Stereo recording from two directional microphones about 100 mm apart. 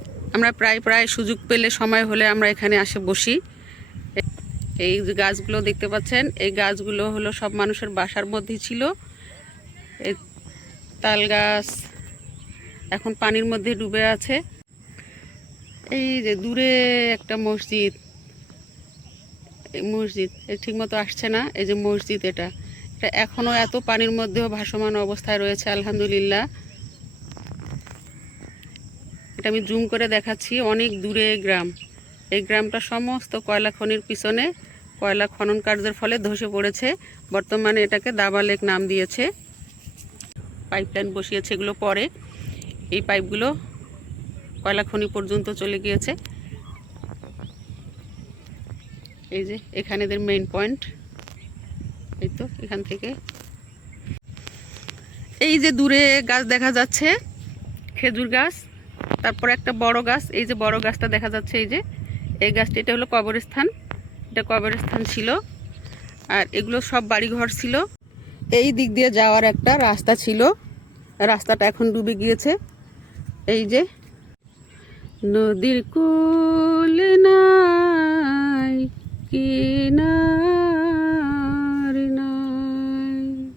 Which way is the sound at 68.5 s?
60° left (ahead or behind).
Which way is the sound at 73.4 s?
15° left (ahead or behind).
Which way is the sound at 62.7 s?
35° left (ahead or behind).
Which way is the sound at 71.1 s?
25° left (ahead or behind).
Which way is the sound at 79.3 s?
Centre (ahead or behind).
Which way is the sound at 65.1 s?
15° left (ahead or behind).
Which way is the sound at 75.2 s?
15° left (ahead or behind).